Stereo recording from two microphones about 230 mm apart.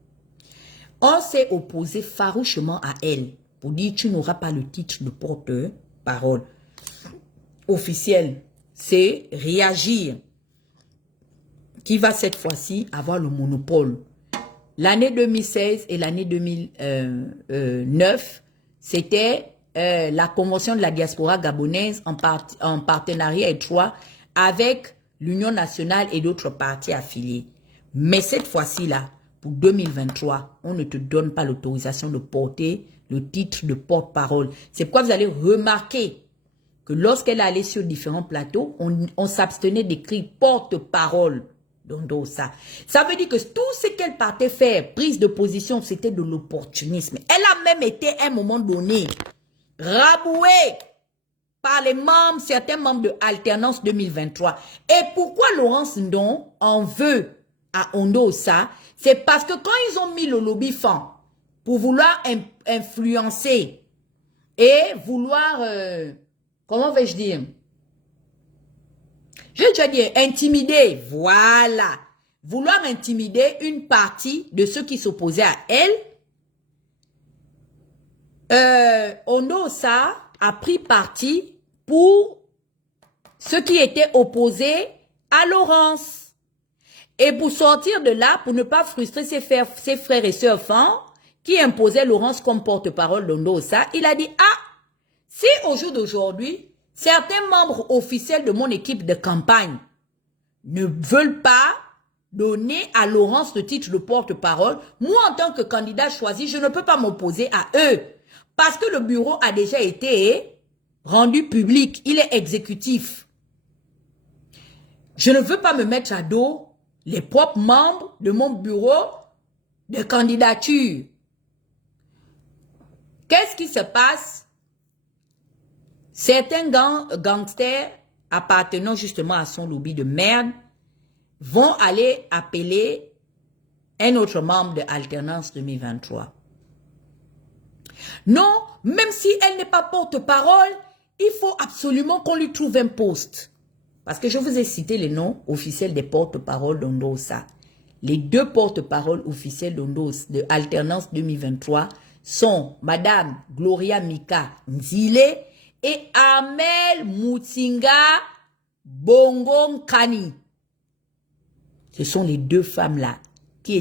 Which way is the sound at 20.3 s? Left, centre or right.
Left.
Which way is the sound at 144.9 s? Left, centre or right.
Left.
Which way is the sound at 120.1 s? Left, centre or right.
Left.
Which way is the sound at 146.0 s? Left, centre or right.
Left.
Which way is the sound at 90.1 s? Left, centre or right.
Left.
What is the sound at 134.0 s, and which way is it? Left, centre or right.
Speech, left.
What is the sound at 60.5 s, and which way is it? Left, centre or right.
Speech, left.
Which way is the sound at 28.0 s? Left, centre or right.
Left.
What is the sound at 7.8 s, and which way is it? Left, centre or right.
Speech, left.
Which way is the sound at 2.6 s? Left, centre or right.
Left.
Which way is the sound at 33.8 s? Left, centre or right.
Left.